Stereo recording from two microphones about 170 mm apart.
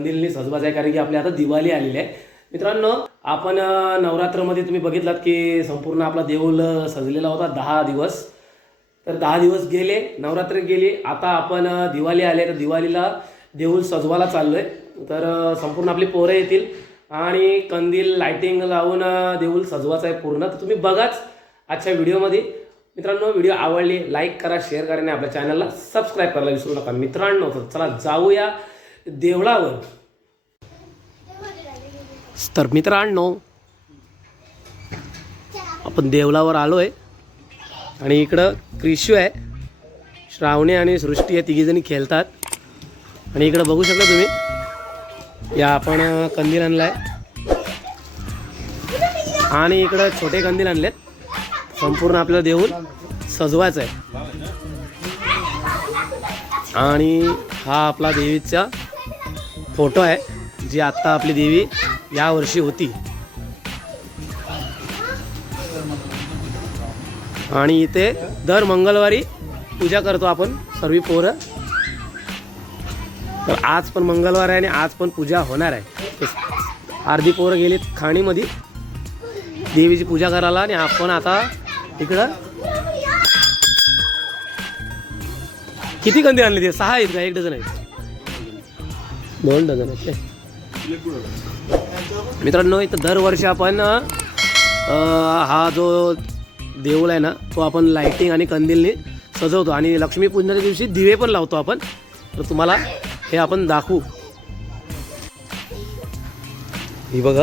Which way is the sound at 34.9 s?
65° right (ahead or behind).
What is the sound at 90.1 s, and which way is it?
Speech, 30° left (ahead or behind).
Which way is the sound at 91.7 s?
Centre (ahead or behind).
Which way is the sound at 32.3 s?
5° right (ahead or behind).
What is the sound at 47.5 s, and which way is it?
Dog, centre (ahead or behind).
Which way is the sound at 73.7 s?
15° right (ahead or behind).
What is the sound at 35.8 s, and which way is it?
A man's voice, 5° right (ahead or behind).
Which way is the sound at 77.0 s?
20° right (ahead or behind).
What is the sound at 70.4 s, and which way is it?
Speech, 20° right (ahead or behind).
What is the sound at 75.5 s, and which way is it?
Speech, 5° right (ahead or behind).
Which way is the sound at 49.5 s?
10° right (ahead or behind).